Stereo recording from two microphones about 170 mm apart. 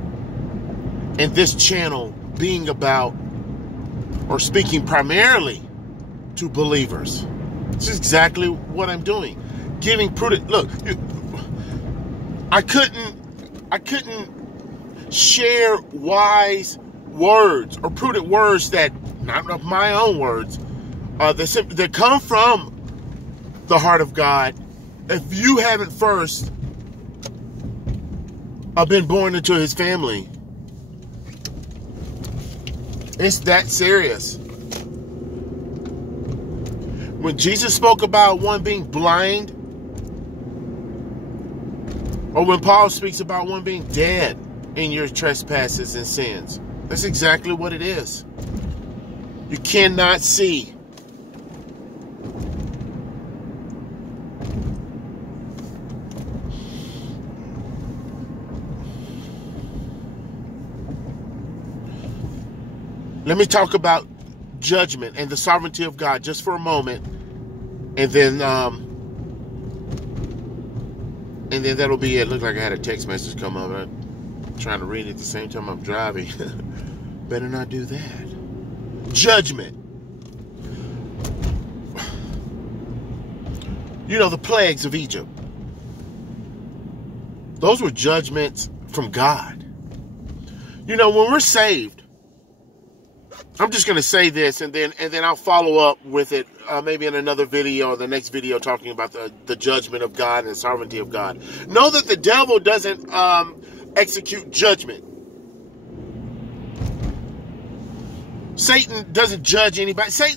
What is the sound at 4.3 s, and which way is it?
Speech, 5° right (ahead or behind).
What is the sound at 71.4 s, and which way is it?
Speech, 10° right (ahead or behind).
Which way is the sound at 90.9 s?
10° right (ahead or behind).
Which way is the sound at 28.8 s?
10° right (ahead or behind).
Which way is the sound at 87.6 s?
10° right (ahead or behind).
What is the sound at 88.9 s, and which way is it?
Speech, 10° right (ahead or behind).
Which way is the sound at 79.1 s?
5° right (ahead or behind).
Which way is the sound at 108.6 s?
10° right (ahead or behind).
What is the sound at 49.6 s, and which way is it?
Speech, 10° right (ahead or behind).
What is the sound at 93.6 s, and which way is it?
Speech, 5° right (ahead or behind).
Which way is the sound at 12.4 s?
5° right (ahead or behind).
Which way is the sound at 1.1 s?
10° right (ahead or behind).